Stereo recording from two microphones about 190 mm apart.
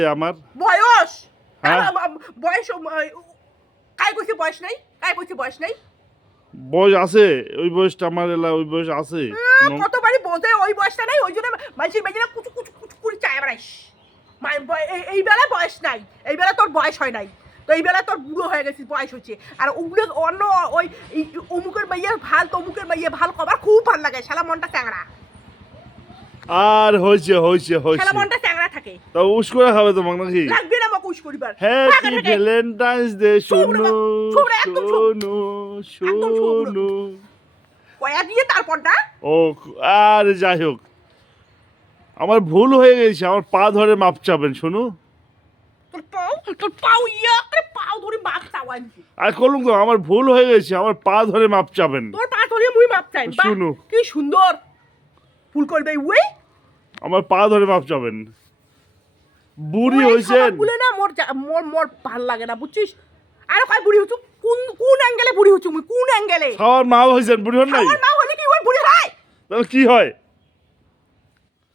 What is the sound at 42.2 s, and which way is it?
Speech, 5° right (ahead or behind).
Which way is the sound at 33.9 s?
10° right (ahead or behind).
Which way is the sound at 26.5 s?
5° right (ahead or behind).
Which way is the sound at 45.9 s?
5° left (ahead or behind).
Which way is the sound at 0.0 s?
Centre (ahead or behind).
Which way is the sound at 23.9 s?
5° left (ahead or behind).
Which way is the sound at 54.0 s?
10° left (ahead or behind).